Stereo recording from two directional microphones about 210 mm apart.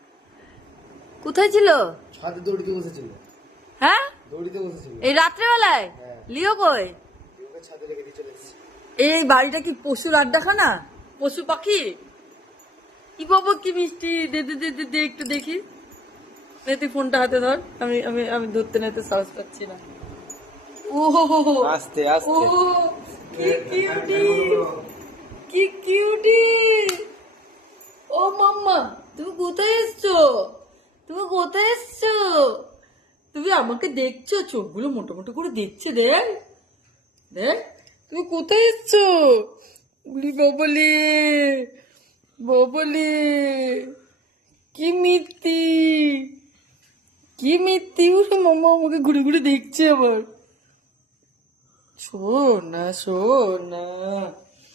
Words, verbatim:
কোথায় ছিল? ছাদে দড়িতে বসেছিল। হ্যাঁ দড়িতে বসেছিল এই রাত্রে বেলায়। লিও কই? লিওকে ছাদে রেখে দিয়ে চলে এসেছি। এই বাড়িটা কি পশুর আড্ডাখানা? পশু পাখি? কি বাবা কি মিষ্টি। দে দে দে দে একটু দেখি। তুই ফোনটা হাতে ধর। আমি আমি আমি ধরতে নিতে সাহস পাচ্ছি না। ওহো আস্তে আস্তে। ও কি কিউটি, কি কিউটি। ও মাম্মা তুমি কোথায় এসছো? তুমি কোথায় এসছো? তুমি আমাকে দেখছো? চোখগুলো মোটো মোটো করে দেখছে। দেখ দেখ তুমি কোথায় এসছো? ববলি ববলি কি মিত্তি, কি মিত্তি। মাম্মা আমাকে ঘুরে ঘুরে দেখছে আবার। শোনা শোনা।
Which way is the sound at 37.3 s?
25° right (ahead or behind).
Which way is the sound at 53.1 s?
20° right (ahead or behind).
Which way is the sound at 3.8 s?
10° right (ahead or behind).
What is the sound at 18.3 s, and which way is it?
Speech, 5° right (ahead or behind).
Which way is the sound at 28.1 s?
30° right (ahead or behind).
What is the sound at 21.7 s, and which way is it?
A woman's voice, 30° right (ahead or behind).